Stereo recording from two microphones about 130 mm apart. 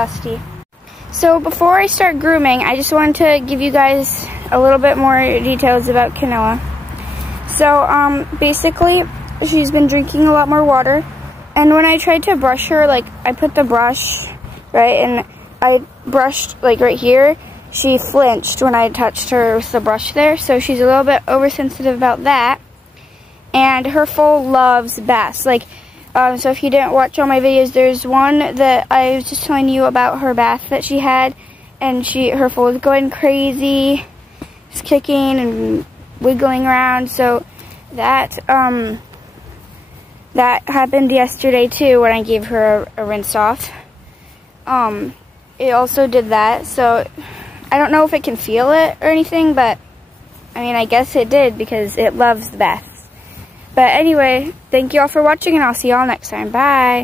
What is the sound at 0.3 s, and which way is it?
A woman's voice, 5° right (ahead or behind).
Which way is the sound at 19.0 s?
10° right (ahead or behind).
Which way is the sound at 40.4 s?
15° right (ahead or behind).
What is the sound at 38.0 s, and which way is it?
Speech, 15° right (ahead or behind).